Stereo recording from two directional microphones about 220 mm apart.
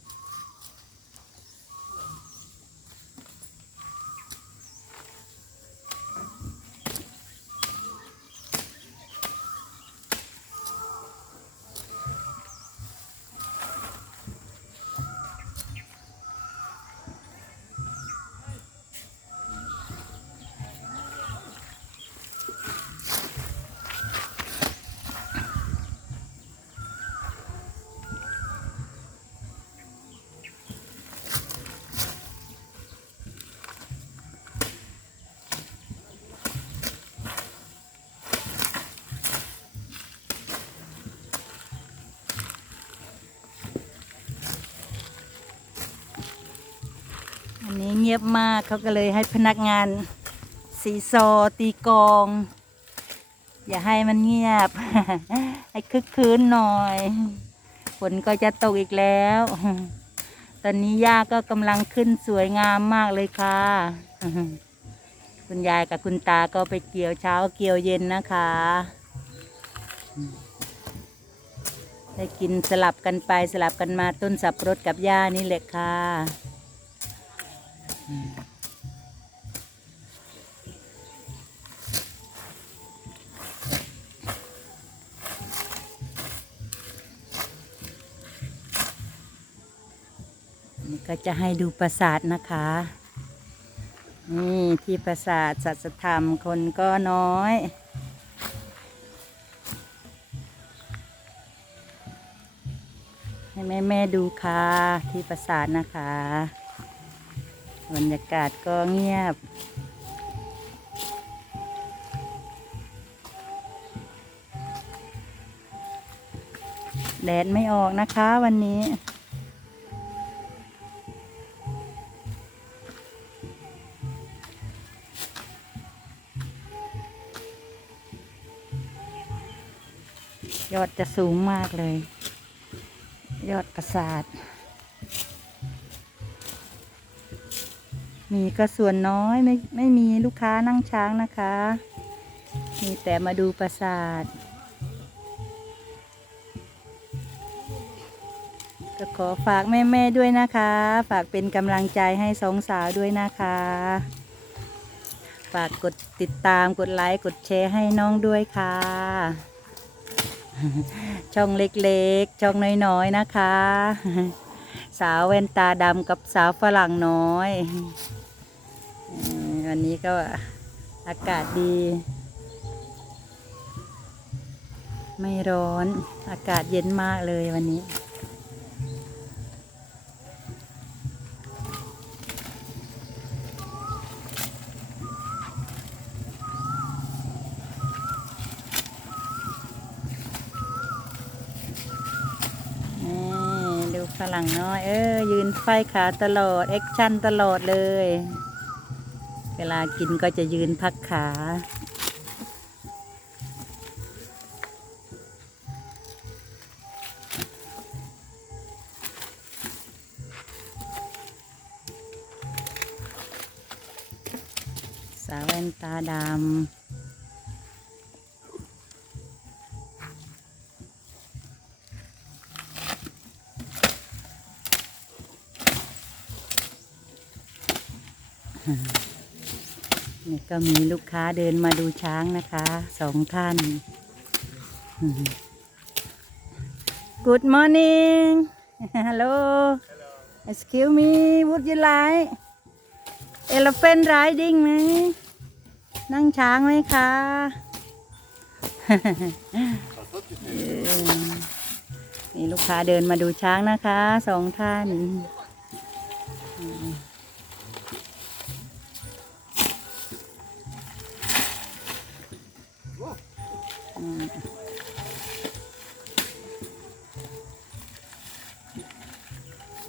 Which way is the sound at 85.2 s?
10° right (ahead or behind).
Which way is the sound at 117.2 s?
Centre (ahead or behind).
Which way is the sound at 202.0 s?
Centre (ahead or behind).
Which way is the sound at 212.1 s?
50° right (ahead or behind).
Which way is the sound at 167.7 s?
15° right (ahead or behind).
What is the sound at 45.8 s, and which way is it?
Walk, 15° right (ahead or behind).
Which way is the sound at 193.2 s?
5° right (ahead or behind).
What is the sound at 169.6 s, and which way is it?
Speech, centre (ahead or behind).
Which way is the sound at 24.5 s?
15° right (ahead or behind).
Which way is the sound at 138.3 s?
Centre (ahead or behind).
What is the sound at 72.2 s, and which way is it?
Speech, centre (ahead or behind).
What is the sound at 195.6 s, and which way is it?
Speech, 5° right (ahead or behind).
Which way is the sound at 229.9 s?
Centre (ahead or behind).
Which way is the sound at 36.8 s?
15° right (ahead or behind).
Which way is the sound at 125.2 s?
25° left (ahead or behind).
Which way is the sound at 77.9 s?
10° left (ahead or behind).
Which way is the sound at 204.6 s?
50° left (ahead or behind).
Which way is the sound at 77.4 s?
10° right (ahead or behind).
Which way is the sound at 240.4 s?
15° right (ahead or behind).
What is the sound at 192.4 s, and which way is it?
Vehicle, 40° left (ahead or behind).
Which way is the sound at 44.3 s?
10° right (ahead or behind).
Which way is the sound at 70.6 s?
10° left (ahead or behind).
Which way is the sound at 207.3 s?
Centre (ahead or behind).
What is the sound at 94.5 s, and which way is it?
Speech, centre (ahead or behind).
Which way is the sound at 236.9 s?
30° right (ahead or behind).